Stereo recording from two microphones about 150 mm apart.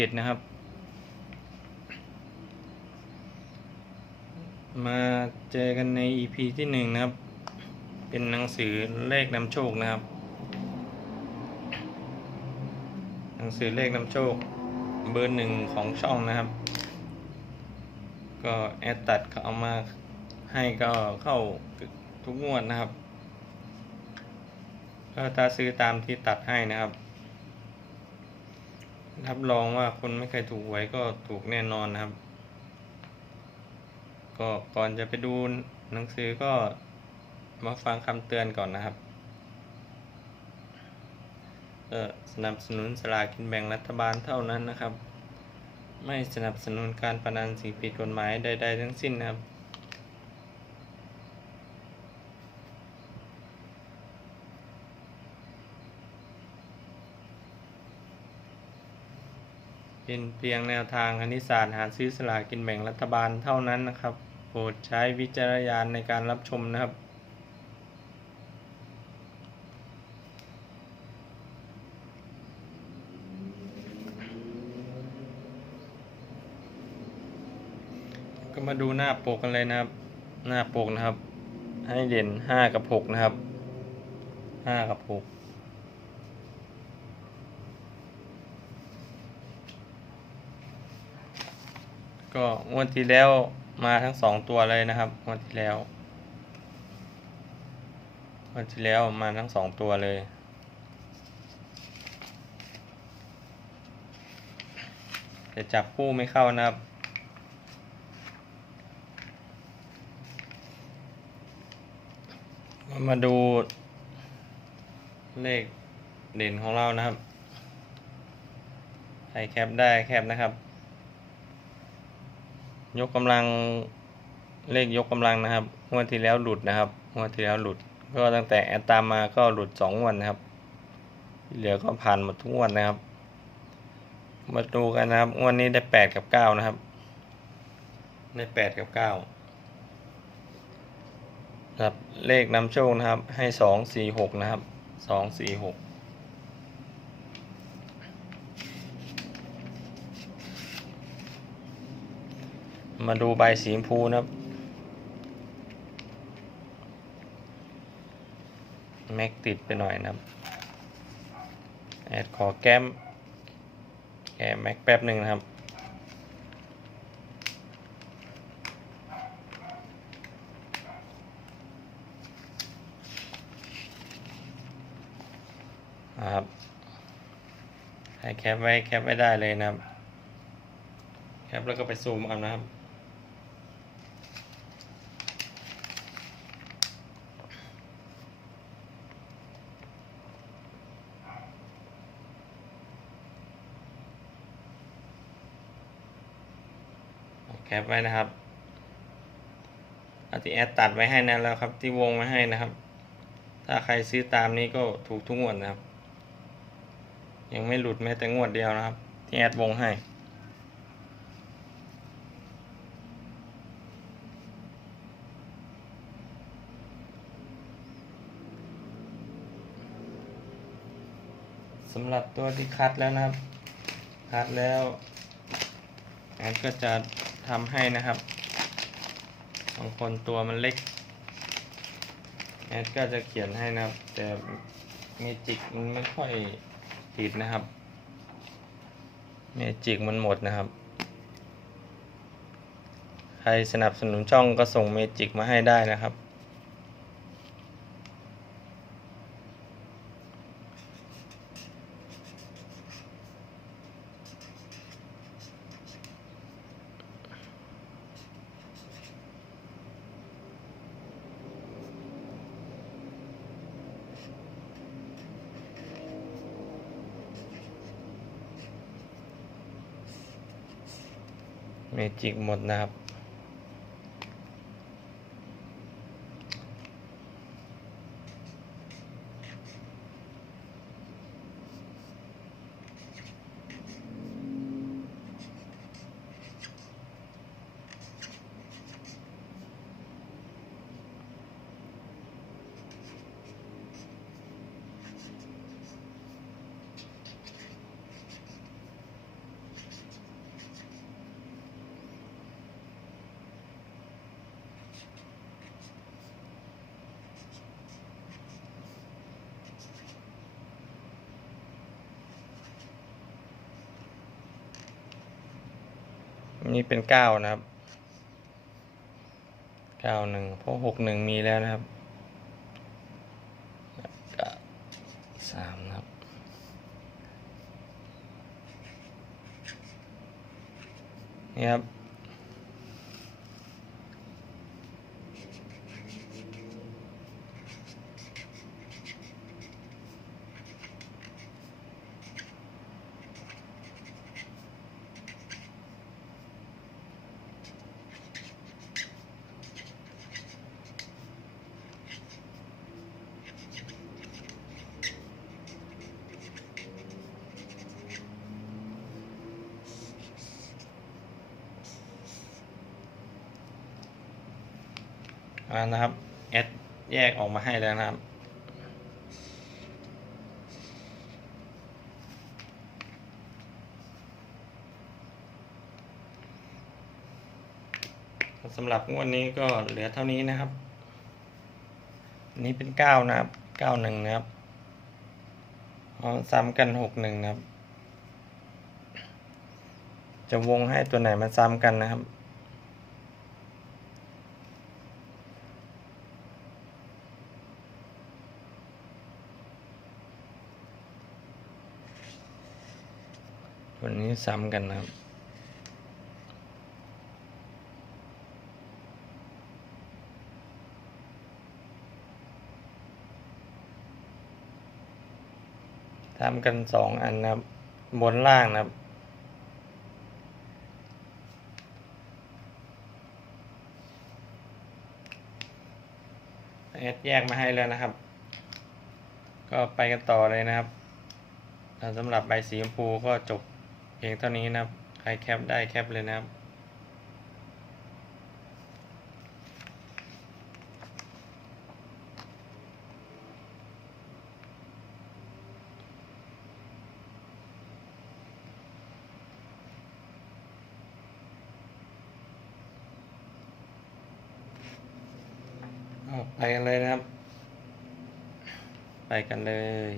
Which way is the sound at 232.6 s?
10° right (ahead or behind).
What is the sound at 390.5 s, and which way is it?
Speech, 15° left (ahead or behind).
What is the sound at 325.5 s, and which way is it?
Speech, 15° left (ahead or behind).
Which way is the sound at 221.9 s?
15° right (ahead or behind).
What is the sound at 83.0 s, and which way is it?
Speech, 15° left (ahead or behind).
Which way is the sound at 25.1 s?
5° left (ahead or behind).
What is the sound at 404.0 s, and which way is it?
Speech, 5° left (ahead or behind).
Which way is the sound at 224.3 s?
20° right (ahead or behind).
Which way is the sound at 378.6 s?
Centre (ahead or behind).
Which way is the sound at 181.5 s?
Centre (ahead or behind).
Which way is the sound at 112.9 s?
Centre (ahead or behind).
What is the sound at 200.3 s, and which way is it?
Speech, centre (ahead or behind).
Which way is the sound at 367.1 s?
Centre (ahead or behind).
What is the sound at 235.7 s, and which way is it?
Speech, 30° right (ahead or behind).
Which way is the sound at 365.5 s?
Centre (ahead or behind).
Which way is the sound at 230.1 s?
5° right (ahead or behind).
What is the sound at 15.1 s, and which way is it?
Speech, centre (ahead or behind).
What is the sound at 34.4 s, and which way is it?
Speech, 5° left (ahead or behind).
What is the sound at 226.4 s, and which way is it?
Speech, 5° right (ahead or behind).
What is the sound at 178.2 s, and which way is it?
Speech, centre (ahead or behind).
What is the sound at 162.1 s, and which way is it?
Speech, 10° right (ahead or behind).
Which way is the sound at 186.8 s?
25° left (ahead or behind).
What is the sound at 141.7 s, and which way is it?
Speech, centre (ahead or behind).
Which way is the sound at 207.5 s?
Centre (ahead or behind).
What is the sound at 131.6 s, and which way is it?
Speech, centre (ahead or behind).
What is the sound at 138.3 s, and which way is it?
Speech, centre (ahead or behind).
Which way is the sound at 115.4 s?
10° left (ahead or behind).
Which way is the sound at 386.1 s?
10° left (ahead or behind).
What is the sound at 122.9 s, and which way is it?
Speech, 5° left (ahead or behind).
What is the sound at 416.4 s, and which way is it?
Speech, 5° left (ahead or behind).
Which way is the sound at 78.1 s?
Centre (ahead or behind).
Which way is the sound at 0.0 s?
5° left (ahead or behind).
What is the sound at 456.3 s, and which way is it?
Speech, 10° left (ahead or behind).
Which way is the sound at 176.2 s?
5° right (ahead or behind).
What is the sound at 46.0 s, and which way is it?
Speech, centre (ahead or behind).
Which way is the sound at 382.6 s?
5° left (ahead or behind).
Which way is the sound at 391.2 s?
15° left (ahead or behind).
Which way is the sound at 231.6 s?
70° right (ahead or behind).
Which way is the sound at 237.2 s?
10° right (ahead or behind).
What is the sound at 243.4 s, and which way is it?
Speech, 5° left (ahead or behind).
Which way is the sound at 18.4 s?
10° left (ahead or behind).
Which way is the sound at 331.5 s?
5° left (ahead or behind).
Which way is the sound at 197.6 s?
Centre (ahead or behind).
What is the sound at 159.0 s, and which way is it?
Speech, 5° right (ahead or behind).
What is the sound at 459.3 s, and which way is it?
Speech, centre (ahead or behind).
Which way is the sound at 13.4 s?
10° left (ahead or behind).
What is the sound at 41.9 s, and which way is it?
Speech, centre (ahead or behind).